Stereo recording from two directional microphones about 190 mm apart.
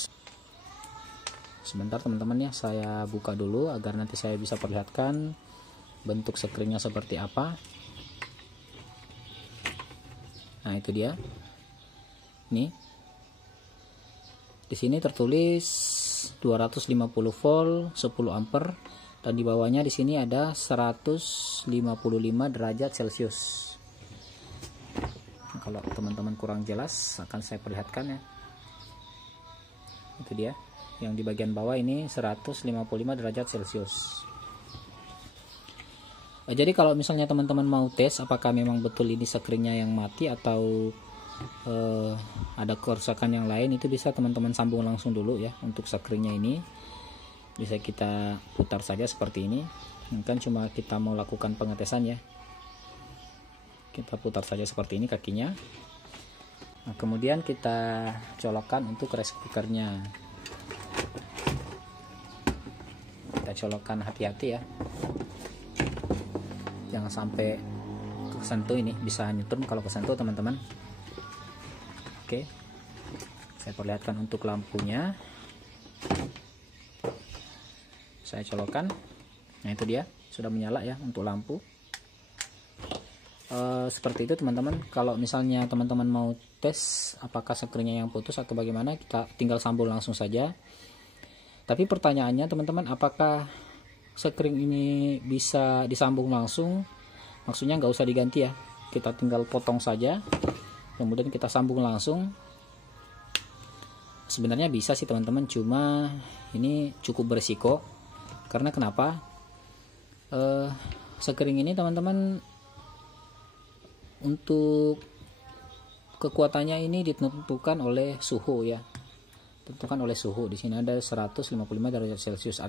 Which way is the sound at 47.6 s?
35° left (ahead or behind).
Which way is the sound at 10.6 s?
25° left (ahead or behind).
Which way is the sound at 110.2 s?
30° left (ahead or behind).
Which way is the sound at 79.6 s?
5° left (ahead or behind).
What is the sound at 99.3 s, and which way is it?
Speech, 10° left (ahead or behind).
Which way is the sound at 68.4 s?
5° left (ahead or behind).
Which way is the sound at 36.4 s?
30° left (ahead or behind).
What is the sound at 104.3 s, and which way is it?
Speech, 30° left (ahead or behind).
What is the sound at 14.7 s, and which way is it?
Speech, 25° left (ahead or behind).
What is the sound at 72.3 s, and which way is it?
Speech, 10° left (ahead or behind).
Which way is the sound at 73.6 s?
10° left (ahead or behind).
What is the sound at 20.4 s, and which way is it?
Speech, 30° left (ahead or behind).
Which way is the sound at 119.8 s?
25° left (ahead or behind).